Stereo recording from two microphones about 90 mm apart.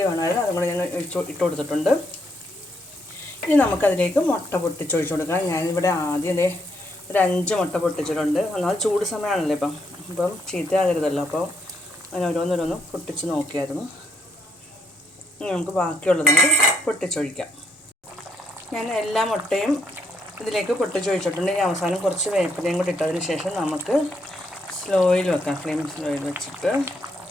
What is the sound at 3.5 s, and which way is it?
Speech, 20° left (ahead or behind).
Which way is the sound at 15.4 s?
10° left (ahead or behind).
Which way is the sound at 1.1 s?
10° left (ahead or behind).